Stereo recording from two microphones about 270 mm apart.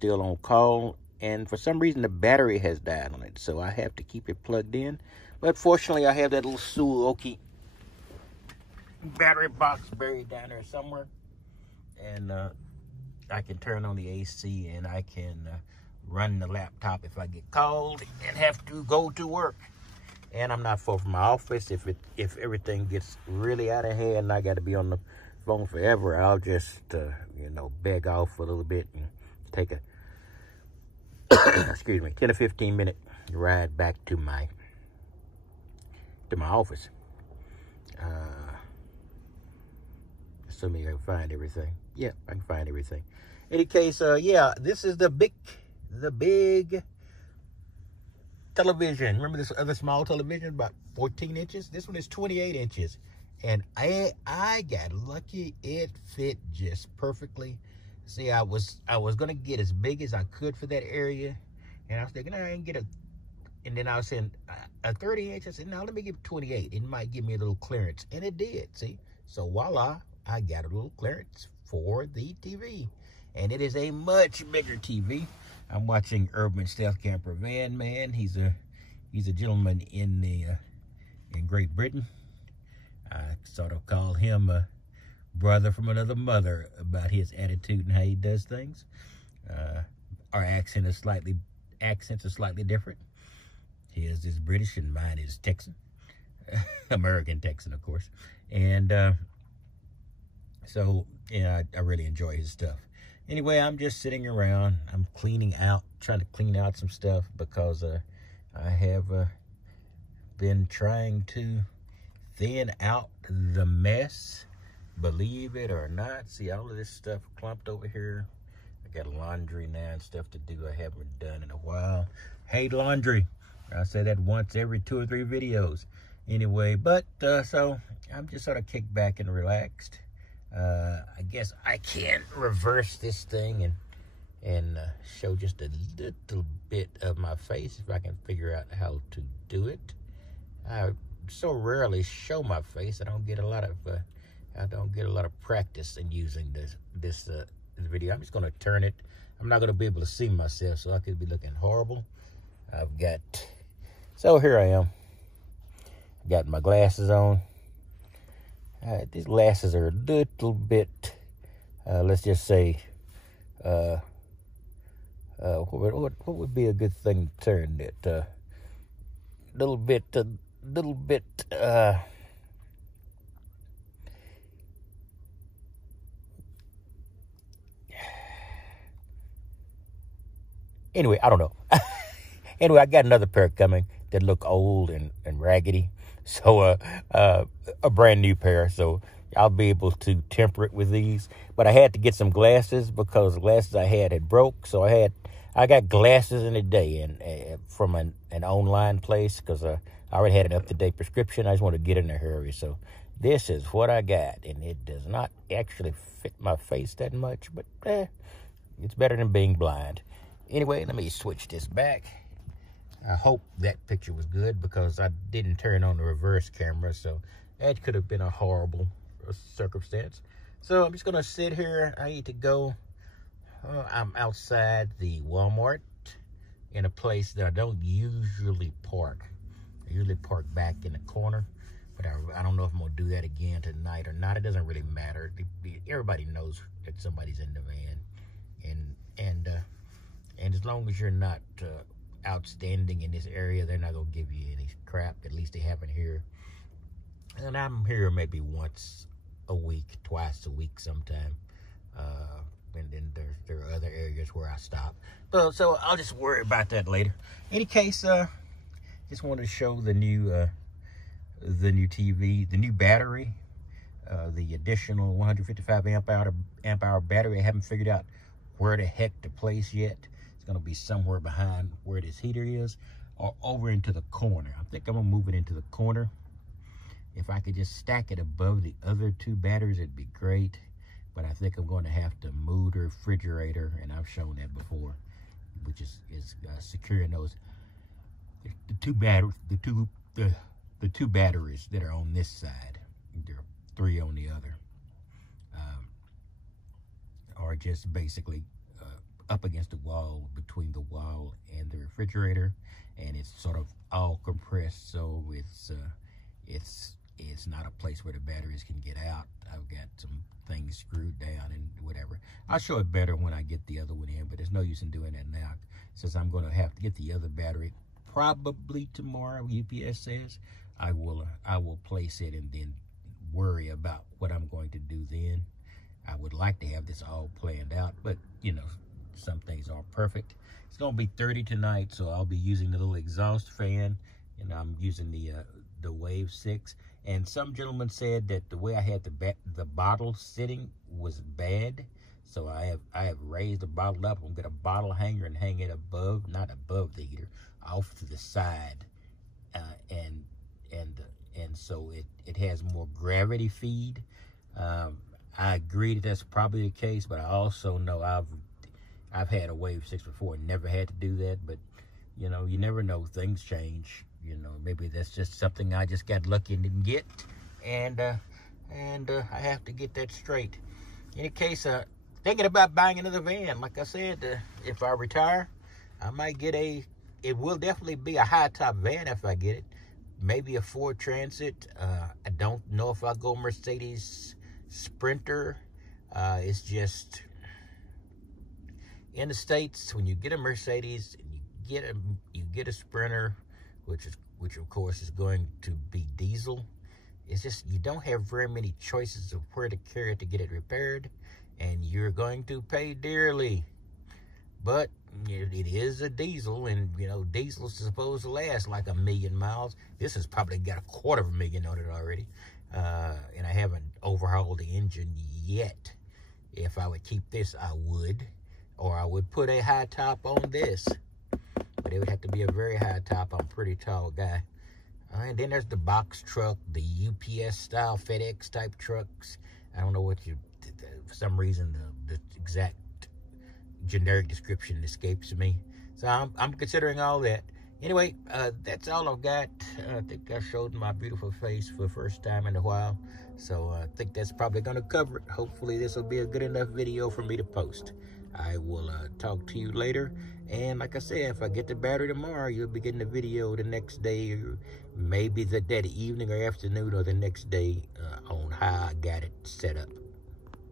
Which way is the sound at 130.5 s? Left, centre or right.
Centre.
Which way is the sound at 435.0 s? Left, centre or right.
Centre.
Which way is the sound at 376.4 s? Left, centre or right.
Centre.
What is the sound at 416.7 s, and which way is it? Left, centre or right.
Speech, centre.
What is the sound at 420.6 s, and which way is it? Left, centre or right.
A man's voice, centre.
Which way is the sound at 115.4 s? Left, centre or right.
Centre.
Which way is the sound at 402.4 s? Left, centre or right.
Centre.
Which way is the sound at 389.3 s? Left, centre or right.
Centre.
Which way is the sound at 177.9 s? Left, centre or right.
Centre.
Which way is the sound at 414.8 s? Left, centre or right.
Centre.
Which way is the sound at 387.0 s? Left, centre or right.
Centre.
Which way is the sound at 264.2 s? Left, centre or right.
Centre.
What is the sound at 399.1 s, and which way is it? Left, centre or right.
Speech, centre.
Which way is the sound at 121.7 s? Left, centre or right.
Centre.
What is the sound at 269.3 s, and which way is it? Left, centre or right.
Speech, centre.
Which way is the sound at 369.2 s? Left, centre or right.
Centre.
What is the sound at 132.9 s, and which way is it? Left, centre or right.
Speech, left.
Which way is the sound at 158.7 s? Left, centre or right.
Centre.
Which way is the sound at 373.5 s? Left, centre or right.
Centre.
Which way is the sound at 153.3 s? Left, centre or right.
Centre.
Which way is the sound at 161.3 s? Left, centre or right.
Centre.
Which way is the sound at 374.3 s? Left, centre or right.
Centre.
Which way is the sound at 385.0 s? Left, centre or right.
Centre.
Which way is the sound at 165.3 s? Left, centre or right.
Centre.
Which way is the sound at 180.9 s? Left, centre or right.
Centre.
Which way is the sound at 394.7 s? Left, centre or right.
Centre.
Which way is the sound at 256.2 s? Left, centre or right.
Centre.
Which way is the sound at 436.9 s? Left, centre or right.
Centre.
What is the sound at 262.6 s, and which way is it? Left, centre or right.
Speech, centre.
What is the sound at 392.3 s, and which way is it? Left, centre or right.
Speech, centre.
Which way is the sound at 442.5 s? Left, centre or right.
Centre.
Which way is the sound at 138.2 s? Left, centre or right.
Centre.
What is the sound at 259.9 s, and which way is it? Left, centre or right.
Speech, centre.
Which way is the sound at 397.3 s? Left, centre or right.
Centre.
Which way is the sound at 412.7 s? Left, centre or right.
Centre.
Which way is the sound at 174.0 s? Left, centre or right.
Centre.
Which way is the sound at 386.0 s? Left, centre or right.
Centre.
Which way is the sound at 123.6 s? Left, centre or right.
Centre.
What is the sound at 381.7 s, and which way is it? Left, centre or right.
Speech, centre.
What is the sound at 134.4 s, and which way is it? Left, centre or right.
Speech, centre.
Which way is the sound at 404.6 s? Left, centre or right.
Centre.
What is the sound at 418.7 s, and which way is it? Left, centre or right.
Speech, centre.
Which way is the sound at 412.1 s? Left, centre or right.
Centre.